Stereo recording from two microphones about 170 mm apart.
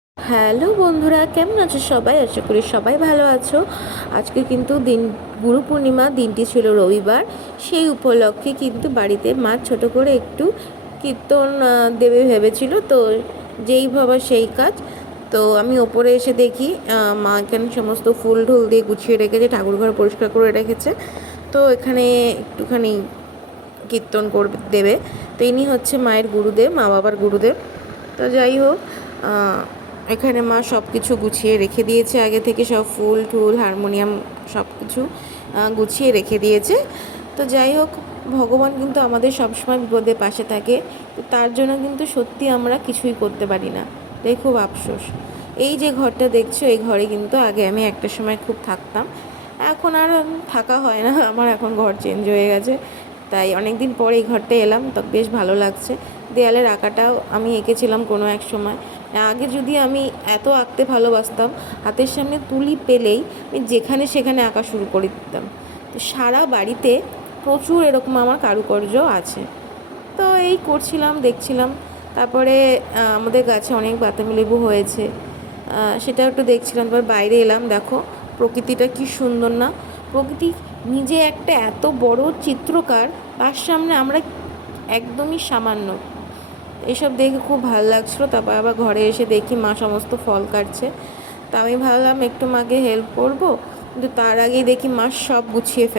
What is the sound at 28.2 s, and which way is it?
A woman's voice, 50° right (ahead or behind).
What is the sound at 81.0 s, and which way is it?
A woman's voice, 50° right (ahead or behind).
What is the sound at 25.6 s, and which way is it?
Speech, 60° right (ahead or behind).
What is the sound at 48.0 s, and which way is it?
A woman's voice, 55° right (ahead or behind).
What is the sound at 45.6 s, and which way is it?
A woman's voice, 50° right (ahead or behind).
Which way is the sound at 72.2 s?
50° right (ahead or behind).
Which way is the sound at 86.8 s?
50° right (ahead or behind).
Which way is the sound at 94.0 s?
55° right (ahead or behind).